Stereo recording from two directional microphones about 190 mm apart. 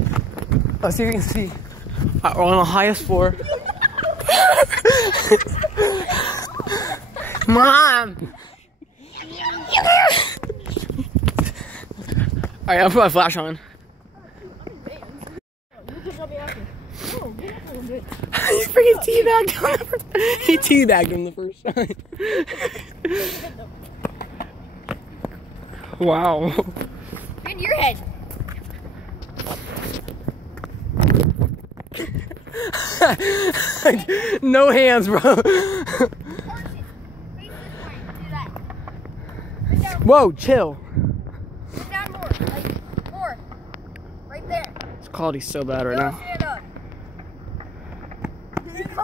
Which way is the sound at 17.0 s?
Centre (ahead or behind).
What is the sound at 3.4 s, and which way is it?
Fowl, 35° right (ahead or behind).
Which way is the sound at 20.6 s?
55° left (ahead or behind).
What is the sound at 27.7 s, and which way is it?
A woman's voice, 35° left (ahead or behind).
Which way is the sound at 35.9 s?
5° left (ahead or behind).